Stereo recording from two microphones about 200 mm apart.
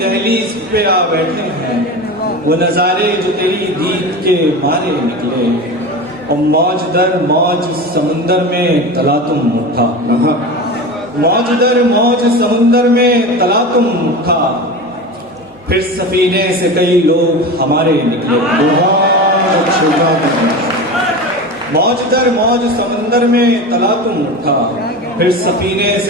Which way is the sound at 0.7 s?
50° right (ahead or behind).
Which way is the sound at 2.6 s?
50° right (ahead or behind).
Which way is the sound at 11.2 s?
50° right (ahead or behind).